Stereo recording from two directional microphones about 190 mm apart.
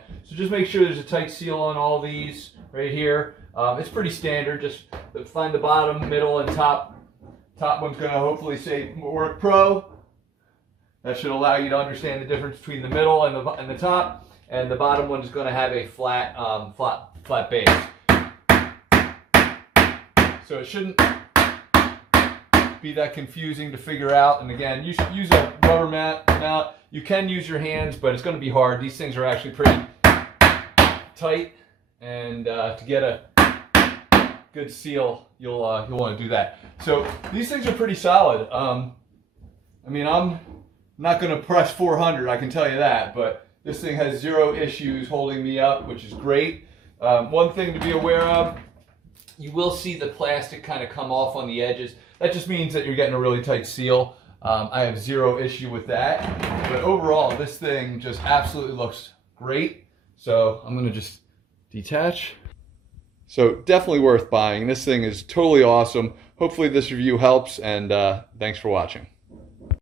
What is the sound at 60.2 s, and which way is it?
Speech, 40° left (ahead or behind).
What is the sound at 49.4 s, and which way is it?
Speech, centre (ahead or behind).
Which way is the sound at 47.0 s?
10° right (ahead or behind).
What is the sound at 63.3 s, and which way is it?
Speech, 5° right (ahead or behind).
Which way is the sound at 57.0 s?
15° left (ahead or behind).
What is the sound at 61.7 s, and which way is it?
Speech, 45° left (ahead or behind).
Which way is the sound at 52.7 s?
30° left (ahead or behind).